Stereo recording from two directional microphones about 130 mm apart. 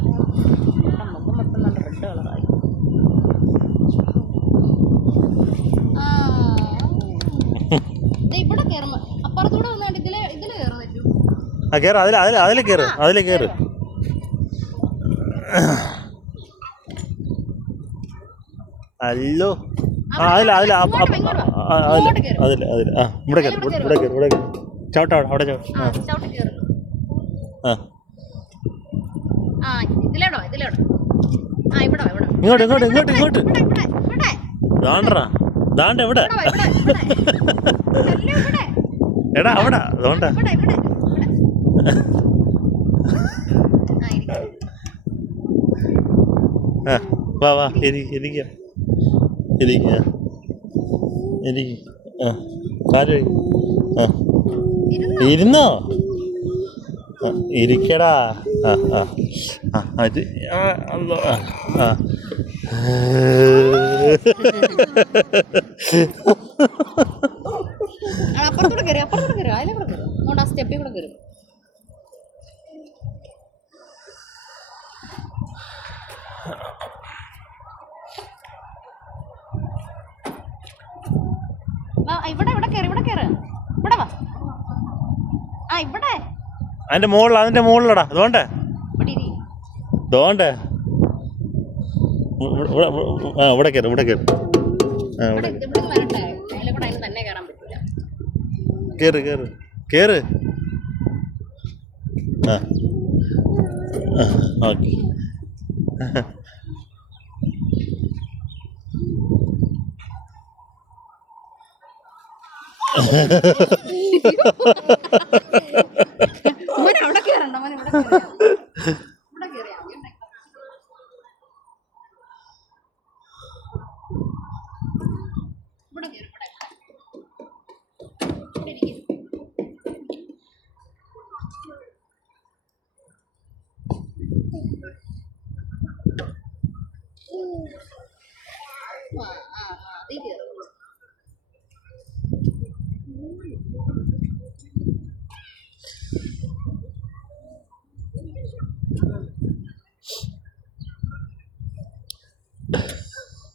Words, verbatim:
നമുക്ക് മൊത്തം നല്ല റെഡ് കളറായി. ഇവിടെ കയറുമ്പോ അപ്പുറത്തൂടെ വന്നിട്ട് ഇതില് ഇതില് കയറാൻ പറ്റും. ആ കയറ്, അതിൽ അതിൽ അതിൽ കയറ് അതിൽ കയറ്. അല്ലോ ആ അതിൽ അതിൽ അതിൽ അതിൽ ആ ഇവിടെ കയറി ഇവിടെ കയറി ഇവിടെ ചവിട്ട അവിടെ ചവിട്ട ആ ഇങ്ങോട്ട് ഇങ്ങോട്ട് ഇങ്ങോട്ട് ഇങ്ങോട്ട് ദാണ്ടറാ ദാണ്ട ഇവിടെ എടാ അവിടെ അതുകൊണ്ടാ ആ വാ വാ ഇരിക്ക ഇരിക്ക ഇരിക്ക ഇരിക്ക ആ കാല് ആ ഇരുന്നോ ഇരിക്കടാ ആ ആ ആ അത് ആ ആ അപ്പുറത്തോടെ കയറി അപ്പുറത്തോടെ കയറി അതിലെ കൂടെ കയറി അതുകൊണ്ട് ആ സ്റ്റെപ്പിൽ കൂടെ കയറി. ഇവിടെ ഇവിടെ കയറി ഇവിടെ കയറി ഇവിടെ വാ ആ ഇവിടെ അതിന്റെ മുകളിൽ അതിന്റെ മുകളിലടാ അതുകൊണ്ടേ അതുകൊണ്ടേ ആ ഇവിടെ കയറി ഇവിടെ കയറി ആ ഇവിടെ കയറി കയറി കയറി ആ ഓക്കെ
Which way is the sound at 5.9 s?
45° left (ahead or behind).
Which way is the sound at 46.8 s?
25° left (ahead or behind).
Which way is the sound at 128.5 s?
35° left (ahead or behind).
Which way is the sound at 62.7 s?
30° left (ahead or behind).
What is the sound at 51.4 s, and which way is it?
Speech, 50° left (ahead or behind).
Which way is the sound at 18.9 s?
25° left (ahead or behind).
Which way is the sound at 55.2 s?
60° left (ahead or behind).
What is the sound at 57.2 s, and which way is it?
Speech, 50° left (ahead or behind).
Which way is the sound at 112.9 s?
80° left.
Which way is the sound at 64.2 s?
75° left (ahead or behind).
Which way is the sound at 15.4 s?
25° left (ahead or behind).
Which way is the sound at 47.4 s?
35° left (ahead or behind).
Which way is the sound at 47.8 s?
30° left (ahead or behind).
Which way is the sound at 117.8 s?
40° left (ahead or behind).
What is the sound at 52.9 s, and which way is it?
Speech, 50° left (ahead or behind).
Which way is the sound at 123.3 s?
30° left (ahead or behind).